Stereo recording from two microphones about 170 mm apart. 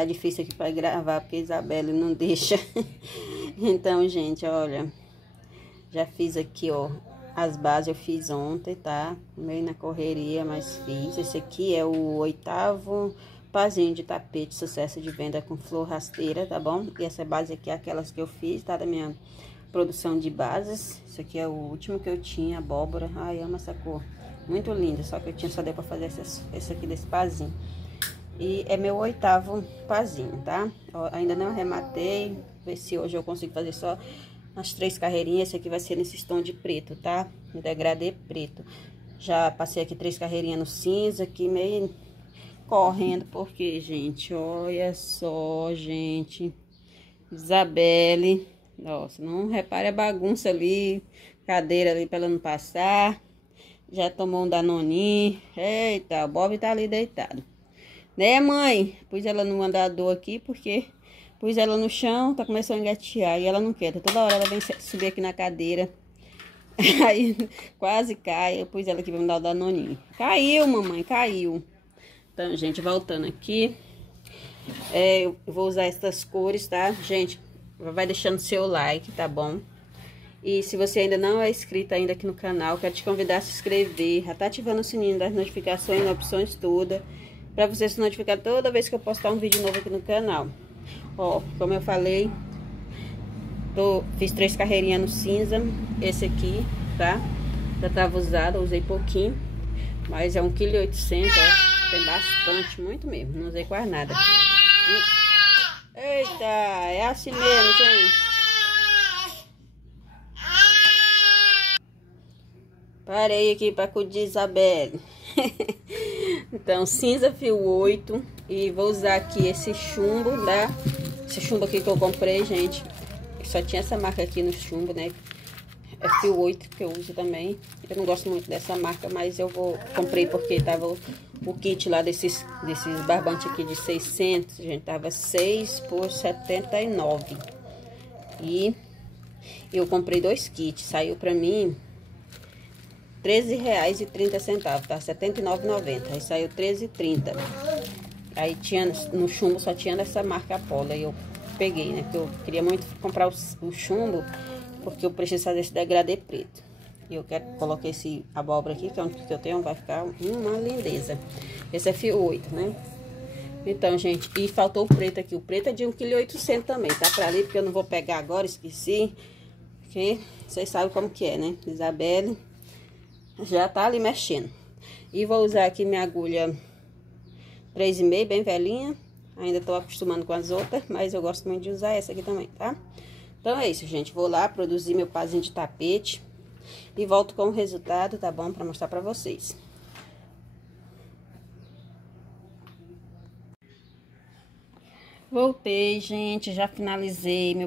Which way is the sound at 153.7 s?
5° right (ahead or behind).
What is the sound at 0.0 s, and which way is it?
Speech, 5° right (ahead or behind).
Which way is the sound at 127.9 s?
5° right (ahead or behind).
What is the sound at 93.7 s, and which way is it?
Speech, 5° right (ahead or behind).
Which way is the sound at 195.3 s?
5° right (ahead or behind).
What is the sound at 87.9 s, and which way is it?
A child's voice, 5° right (ahead or behind).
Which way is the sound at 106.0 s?
10° right (ahead or behind).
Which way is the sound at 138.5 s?
5° right (ahead or behind).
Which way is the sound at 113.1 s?
5° left (ahead or behind).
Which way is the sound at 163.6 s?
5° right (ahead or behind).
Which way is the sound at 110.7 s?
45° right (ahead or behind).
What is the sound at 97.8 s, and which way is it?
A child's voice, 5° right (ahead or behind).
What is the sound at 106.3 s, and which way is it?
A child's voice, 5° right (ahead or behind).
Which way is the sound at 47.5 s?
5° right (ahead or behind).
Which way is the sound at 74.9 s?
Centre (ahead or behind).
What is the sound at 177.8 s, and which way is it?
A woman's voice, centre (ahead or behind).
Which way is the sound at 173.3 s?
10° right (ahead or behind).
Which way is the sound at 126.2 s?
Centre (ahead or behind).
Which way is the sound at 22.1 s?
5° right (ahead or behind).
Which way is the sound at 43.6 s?
10° right (ahead or behind).